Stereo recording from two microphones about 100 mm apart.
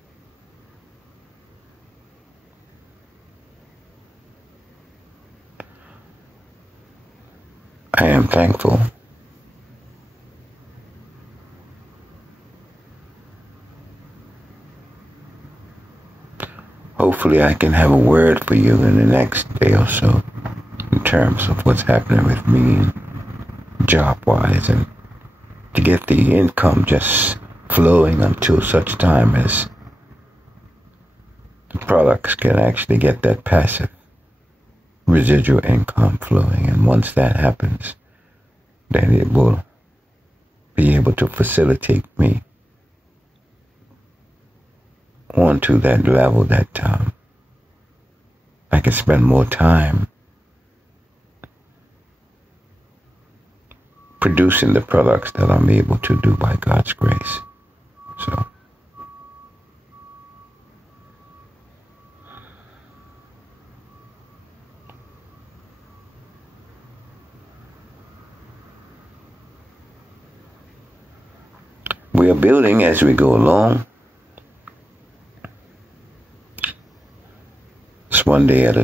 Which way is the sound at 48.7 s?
15° right (ahead or behind).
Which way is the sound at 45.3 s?
15° right (ahead or behind).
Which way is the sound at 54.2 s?
20° right (ahead or behind).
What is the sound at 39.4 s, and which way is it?
Clicking, 15° right (ahead or behind).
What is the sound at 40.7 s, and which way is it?
Speech, 15° right (ahead or behind).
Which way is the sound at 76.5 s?
15° right (ahead or behind).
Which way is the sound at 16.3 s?
15° right (ahead or behind).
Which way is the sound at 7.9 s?
15° right (ahead or behind).